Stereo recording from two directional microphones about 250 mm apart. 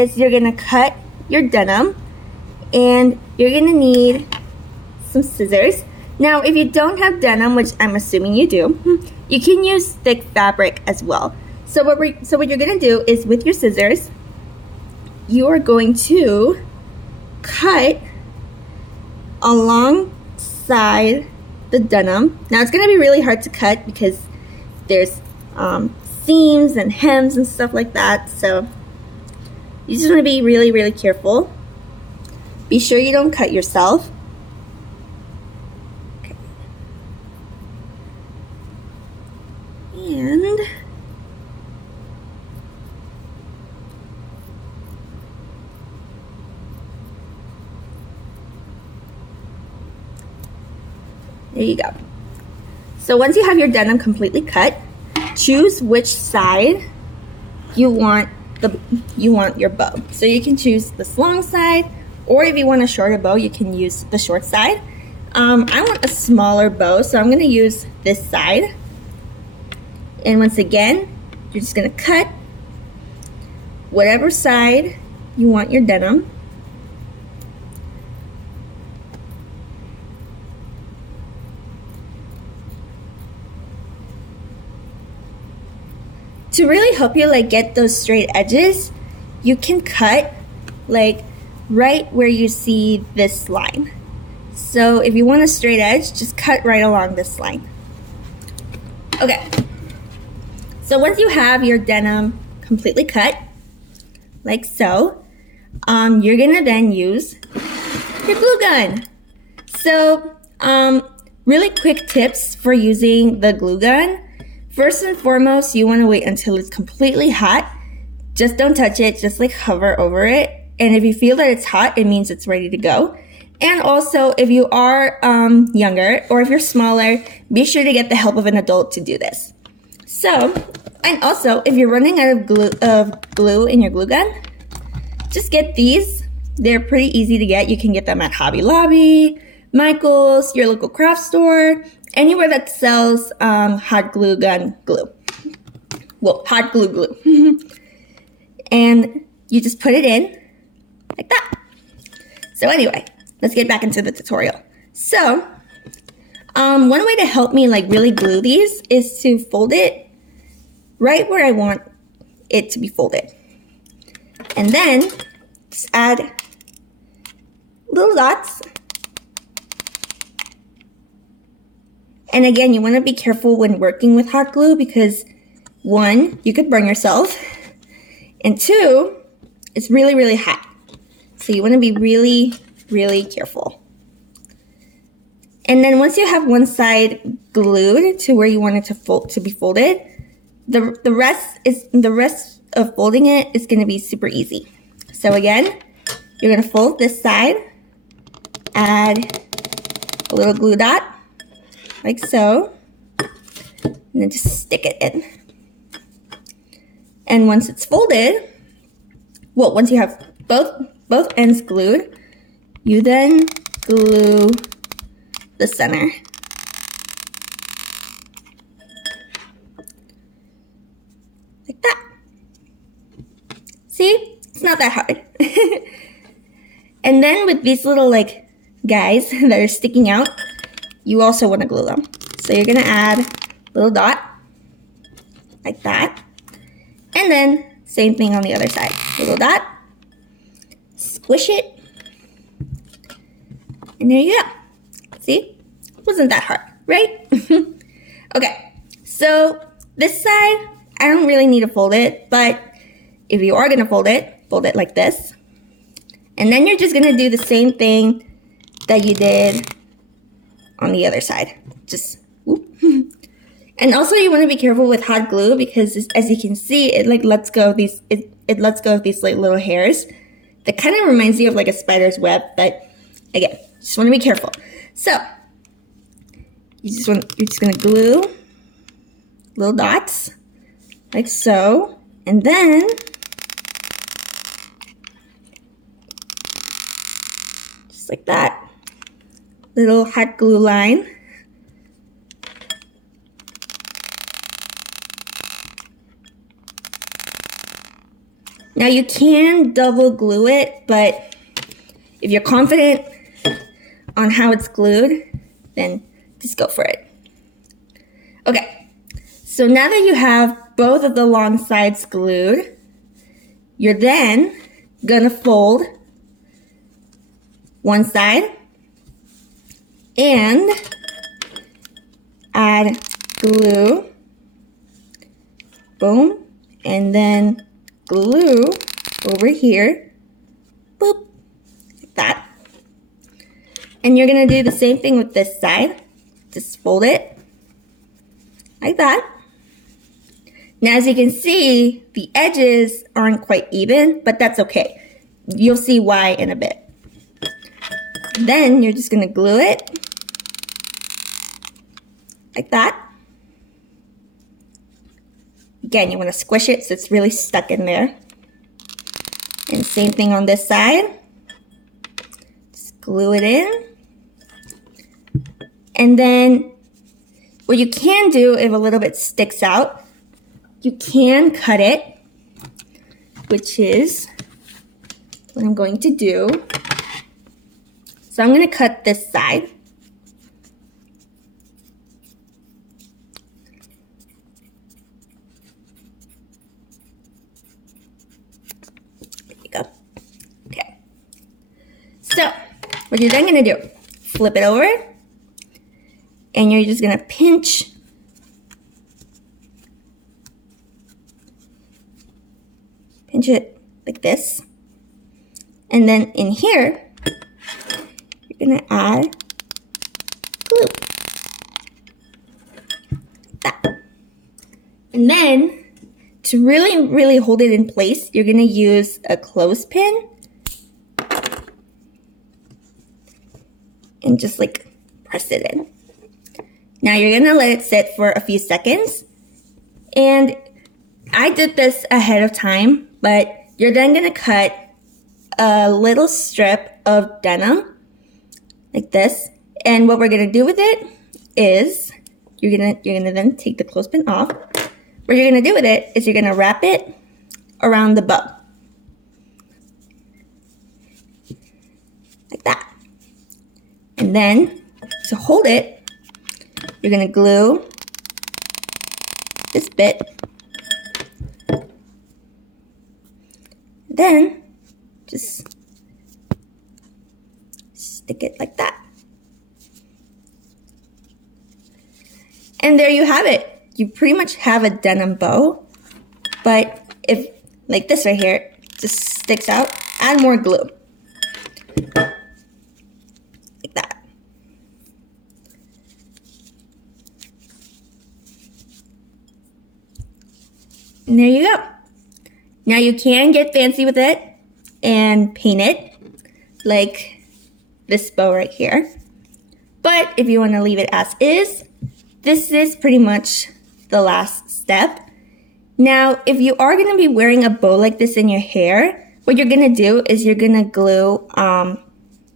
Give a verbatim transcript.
is you're gonna cut your denim, and you're gonna need some scissors. Now, if you don't have denim, which I'm assuming you do, you can use thick fabric as well. So what we so what you're gonna do is with your scissors, you are going to cut alongside the denim. Now it's gonna be really hard to cut because there's um, seams and hems and stuff like that. So you just want to be really, really careful. Be sure you don't cut yourself. Okay. And there you go. So once you have your denim completely cut, choose which side you want the you want your bow. So you can choose this long side, or if you want a shorter bow, you can use the short side. Um, I want a smaller bow, so I'm going to use this side. And once again, you're just going to cut whatever side you want your denim. To really help you like get those straight edges, you can cut like right where you see this line. So if you want a straight edge, just cut right along this line. Okay. So once you have your denim completely cut, like so, um, you're gonna then use your glue gun. So um, really quick tips for using the glue gun. First and foremost, you want to wait until it's completely hot. Just don't touch it, just like hover over it. And if you feel that it's hot, it means it's ready to go. And also, if you are um, younger or if you're smaller, be sure to get the help of an adult to do this. So, and also, if you're running out of glue, of glue in your glue gun, just get these. They're pretty easy to get. You can get them at Hobby Lobby, Michael's, your local craft store, anywhere that sells um, hot glue gun glue. Well, hot glue glue. And you just put it in like that. So anyway, let's get back into the tutorial. So, um, one way to help me like really glue these is to fold it right where I want it to be folded. And then just add little dots. And again, you want to be careful when working with hot glue because one, you could burn yourself, and two, it's really, really hot. So you want to be really, really careful. And then once you have one side glued to where you want it to fold to be folded, the the rest is the rest of folding it is going to be super easy. So again, you're going to fold this side, add a little glue dot. Like so, and then just stick it in. And once it's folded, well, once you have both both ends glued, you then glue the center. Like that. See? It's not that hard. And then with these little like guys that are sticking out, you also want to glue them. So you're going to add a little dot like that. And then same thing on the other side. Little dot. Squish it. And there you go. See? Wasn't that hard, right? Okay. So this side, I don't really need to fold it. But if you are going to fold it, fold it like this. And then you're just going to do the same thing that you did on the other side. Just, whoop. And also you want to be careful with hot glue because as you can see, it like lets go of these, it, it lets go of these like little hairs. That kind of reminds you of like a spider's web, but again, just want to be careful. So, you just want, you're just going to glue little dots, like so, and then just like that, little hot glue line. Now you can double glue it, but if you're confident on how it's glued, then just go for it. Okay, so now that you have both of the long sides glued, you're then gonna fold one side and add glue, boom, and then glue over here, boop, like that. And you're gonna do the same thing with this side. Just fold it like that. Now, as you can see, the edges aren't quite even, but that's okay. You'll see why in a bit. Then you're just gonna glue it like that. Again, you wanna squish it so it's really stuck in there. And same thing on this side. Just glue it in. And then what you can do if a little bit sticks out, you can cut it, which is what I'm going to do. So I'm going to cut this side. There you go. Okay. So what you're then going to do, flip it over. And you're just gonna pinch pinch it like this. And then in here, you're gonna add glue. That. And then to really, really hold it in place, you're gonna use a clothespin and just like press it in. Now you're gonna let it sit for a few seconds. And I did this ahead of time, but you're then gonna cut a little strip of denim like this. And what we're gonna do with it is you're gonna you're gonna then take the clothespin off. What you're gonna do with it is you're gonna wrap it around the bow. Like that. And then to hold it, you're gonna glue this bit. Then just stick it like that. And there you have it. You pretty much have a denim bow, but if like this right here just sticks out, add more glue. Like that. And there you go. Now you can get fancy with it and paint it like this bow right here. But if you want to leave it as is, this is pretty much the last step. Now, if you are going to be wearing a bow like this in your hair, what you're going to do is you're going to glue um,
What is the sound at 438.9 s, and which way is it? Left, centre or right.
Speech, right.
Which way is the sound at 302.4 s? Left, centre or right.
Right.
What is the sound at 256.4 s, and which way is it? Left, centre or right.
A woman's voice, right.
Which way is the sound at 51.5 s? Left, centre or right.
Centre.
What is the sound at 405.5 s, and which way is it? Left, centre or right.
A woman's voice, right.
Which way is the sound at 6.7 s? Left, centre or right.
Centre.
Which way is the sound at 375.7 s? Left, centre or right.
Right.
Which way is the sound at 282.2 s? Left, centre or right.
Right.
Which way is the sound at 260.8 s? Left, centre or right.
Right.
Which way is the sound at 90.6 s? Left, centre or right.
Right.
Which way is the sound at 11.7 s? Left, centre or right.
Centre.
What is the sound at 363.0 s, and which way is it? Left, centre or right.
A woman's voice, right.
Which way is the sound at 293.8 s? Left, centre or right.
Right.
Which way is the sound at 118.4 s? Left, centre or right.
Right.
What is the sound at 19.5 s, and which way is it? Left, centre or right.
A woman's voice, centre.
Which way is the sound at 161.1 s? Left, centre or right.
Right.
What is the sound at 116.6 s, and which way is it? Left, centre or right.
Speech, right.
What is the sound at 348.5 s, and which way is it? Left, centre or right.
A woman's voice, right.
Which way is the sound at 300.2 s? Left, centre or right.
Right.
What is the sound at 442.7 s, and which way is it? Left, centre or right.
Speech, right.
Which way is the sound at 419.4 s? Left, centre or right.
Right.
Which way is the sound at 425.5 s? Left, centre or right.
Right.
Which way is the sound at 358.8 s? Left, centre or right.
Right.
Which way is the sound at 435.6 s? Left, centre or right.
Right.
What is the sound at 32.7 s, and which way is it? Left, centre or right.
A woman's voice, centre.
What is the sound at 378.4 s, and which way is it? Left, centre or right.
Speech, right.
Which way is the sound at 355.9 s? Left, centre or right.
Right.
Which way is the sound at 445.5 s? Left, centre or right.
Right.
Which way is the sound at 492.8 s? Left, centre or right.
Right.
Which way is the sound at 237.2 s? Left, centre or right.
Right.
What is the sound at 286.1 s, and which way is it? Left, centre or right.
Burping, right.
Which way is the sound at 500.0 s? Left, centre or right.
Right.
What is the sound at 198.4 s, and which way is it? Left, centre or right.
Typing, right.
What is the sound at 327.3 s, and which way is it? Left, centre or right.
Speech, right.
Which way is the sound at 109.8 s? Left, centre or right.
Right.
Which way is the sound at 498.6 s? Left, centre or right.
Right.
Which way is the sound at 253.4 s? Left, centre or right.
Right.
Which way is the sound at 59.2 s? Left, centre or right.
Right.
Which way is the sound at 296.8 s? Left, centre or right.
Right.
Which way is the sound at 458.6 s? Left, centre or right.
Right.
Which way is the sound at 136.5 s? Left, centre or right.
Right.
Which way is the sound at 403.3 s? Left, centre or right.
Right.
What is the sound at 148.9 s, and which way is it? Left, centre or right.
A woman's voice, right.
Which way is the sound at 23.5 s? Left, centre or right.
Centre.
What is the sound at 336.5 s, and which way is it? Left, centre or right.
A woman's voice, right.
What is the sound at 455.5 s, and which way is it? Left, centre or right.
Speech, right.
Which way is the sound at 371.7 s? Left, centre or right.
Right.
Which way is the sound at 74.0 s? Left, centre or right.
Right.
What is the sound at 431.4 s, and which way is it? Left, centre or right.
Speech, right.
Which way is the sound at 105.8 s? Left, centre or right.
Right.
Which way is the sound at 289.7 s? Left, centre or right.
Right.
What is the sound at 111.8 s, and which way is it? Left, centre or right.
A woman's voice, right.